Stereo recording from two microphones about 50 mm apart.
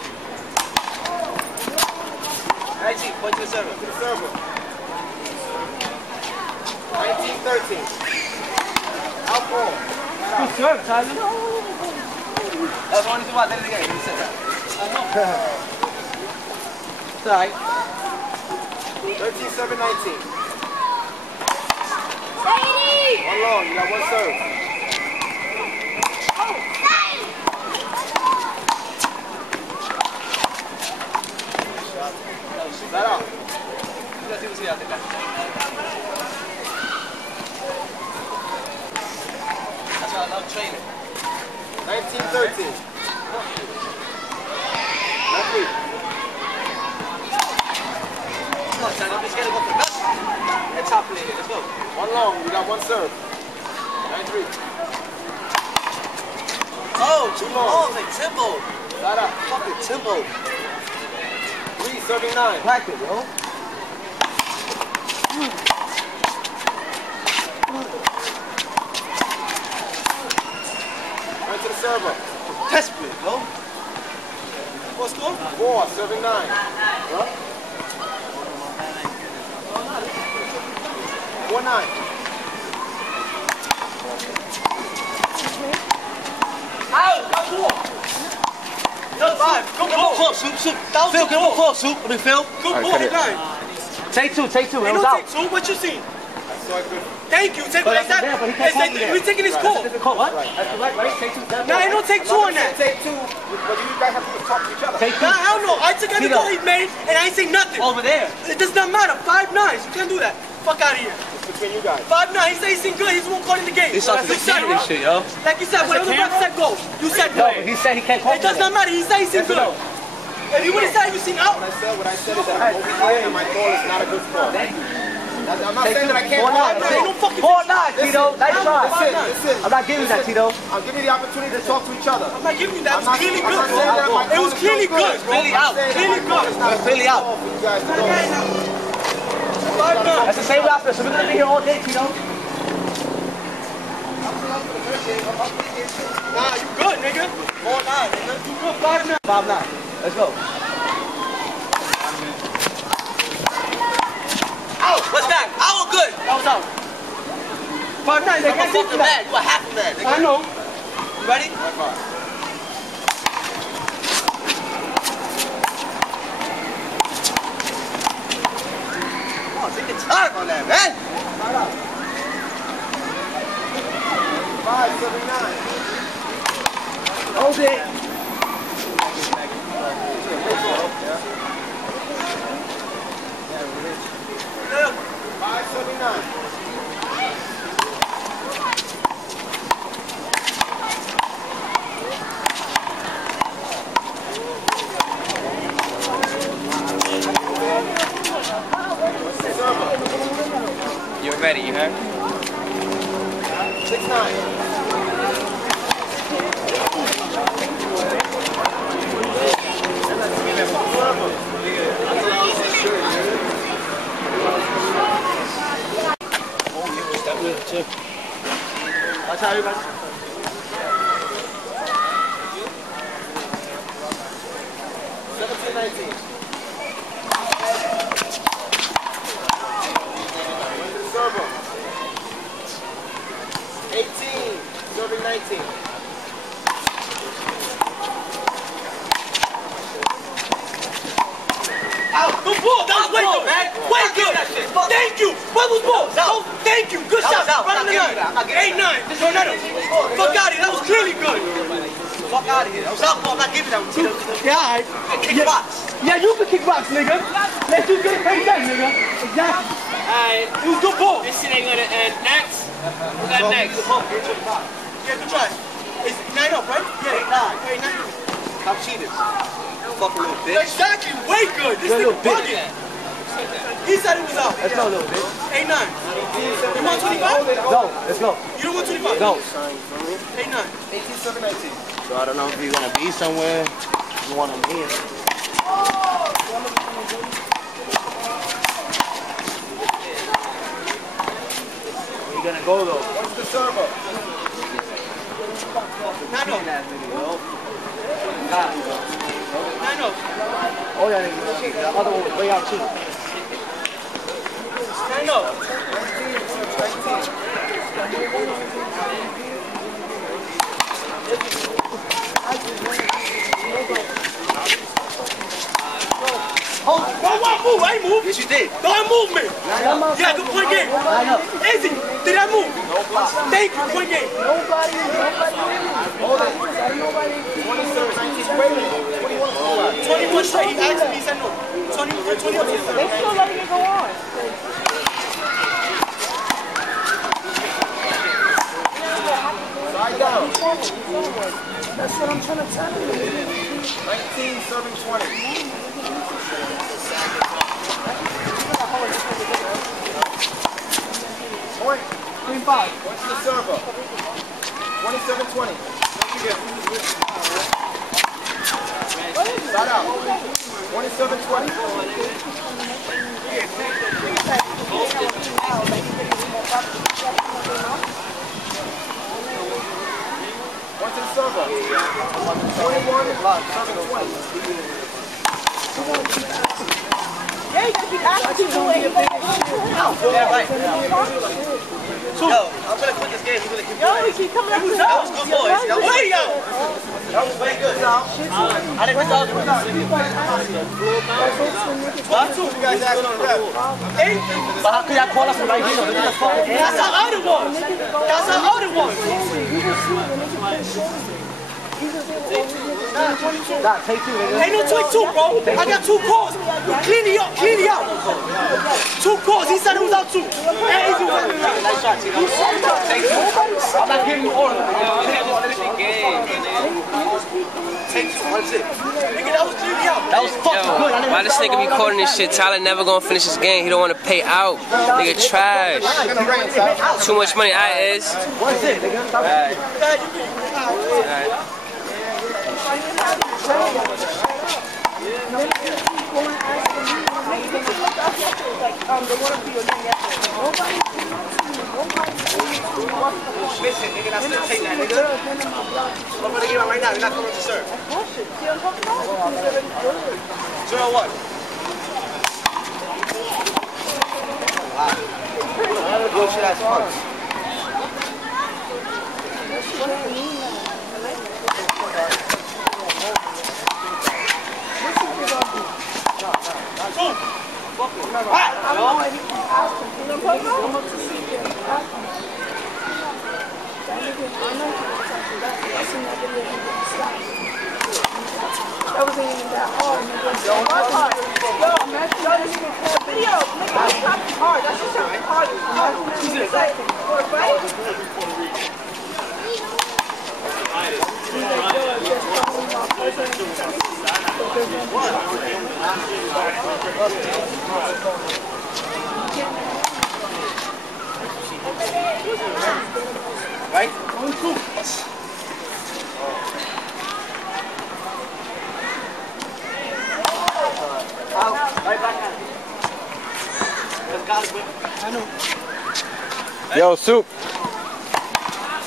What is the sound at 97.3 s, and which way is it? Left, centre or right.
Speech, centre.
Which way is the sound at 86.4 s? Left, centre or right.
Centre.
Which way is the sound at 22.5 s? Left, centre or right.
Right.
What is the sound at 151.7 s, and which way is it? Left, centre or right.
Chop, centre.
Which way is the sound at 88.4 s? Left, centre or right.
Centre.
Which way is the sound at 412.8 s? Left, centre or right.
Left.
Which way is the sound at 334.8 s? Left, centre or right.
Centre.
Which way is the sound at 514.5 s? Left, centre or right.
Left.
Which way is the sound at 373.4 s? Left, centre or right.
Right.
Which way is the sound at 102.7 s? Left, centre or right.
Left.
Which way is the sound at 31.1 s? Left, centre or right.
Centre.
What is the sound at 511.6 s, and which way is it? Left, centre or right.
Run, left.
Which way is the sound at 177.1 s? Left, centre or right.
Left.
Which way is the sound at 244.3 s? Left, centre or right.
Centre.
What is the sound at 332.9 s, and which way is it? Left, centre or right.
Speech, left.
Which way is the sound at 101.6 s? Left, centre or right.
Centre.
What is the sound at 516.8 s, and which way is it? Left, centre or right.
Speech, centre.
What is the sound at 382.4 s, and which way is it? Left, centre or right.
Speech, centre.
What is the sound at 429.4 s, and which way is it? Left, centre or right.
Speech, right.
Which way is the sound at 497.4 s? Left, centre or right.
Centre.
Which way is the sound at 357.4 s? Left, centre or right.
Centre.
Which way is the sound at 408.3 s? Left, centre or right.
Centre.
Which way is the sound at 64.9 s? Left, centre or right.
Centre.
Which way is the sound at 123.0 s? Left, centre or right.
Left.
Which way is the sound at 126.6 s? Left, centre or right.
Centre.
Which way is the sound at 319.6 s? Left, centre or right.
Centre.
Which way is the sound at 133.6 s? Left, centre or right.
Left.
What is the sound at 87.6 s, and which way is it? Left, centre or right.
Speech, centre.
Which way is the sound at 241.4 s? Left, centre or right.
Centre.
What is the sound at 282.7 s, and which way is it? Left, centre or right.
A man's voice, centre.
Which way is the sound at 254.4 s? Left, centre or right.
Centre.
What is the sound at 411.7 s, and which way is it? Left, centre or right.
Speech, centre.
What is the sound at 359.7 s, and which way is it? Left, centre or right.
Speech, left.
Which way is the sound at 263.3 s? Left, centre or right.
Centre.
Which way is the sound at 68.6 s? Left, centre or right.
Centre.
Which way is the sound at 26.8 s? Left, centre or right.
Right.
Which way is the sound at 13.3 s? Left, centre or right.
Centre.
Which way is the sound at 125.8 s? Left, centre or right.
Left.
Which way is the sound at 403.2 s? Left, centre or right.
Centre.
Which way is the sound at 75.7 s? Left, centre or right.
Left.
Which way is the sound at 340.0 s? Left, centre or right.
Left.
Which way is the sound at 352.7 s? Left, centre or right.
Left.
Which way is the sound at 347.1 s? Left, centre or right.
Centre.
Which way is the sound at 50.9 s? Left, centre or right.
Centre.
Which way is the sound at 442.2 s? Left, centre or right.
Centre.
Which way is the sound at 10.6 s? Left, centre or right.
Centre.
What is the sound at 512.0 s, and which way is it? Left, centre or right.
Speech, left.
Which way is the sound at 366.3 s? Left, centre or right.
Centre.